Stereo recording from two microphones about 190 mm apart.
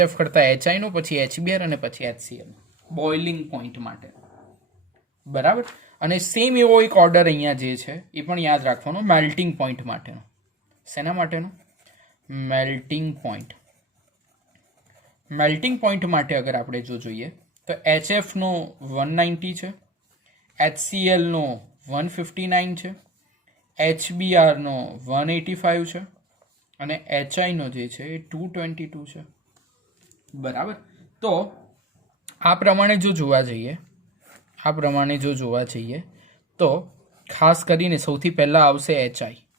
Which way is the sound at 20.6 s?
40° right (ahead or behind).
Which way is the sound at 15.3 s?
45° right (ahead or behind).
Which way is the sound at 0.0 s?
50° right (ahead or behind).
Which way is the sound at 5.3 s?
40° right (ahead or behind).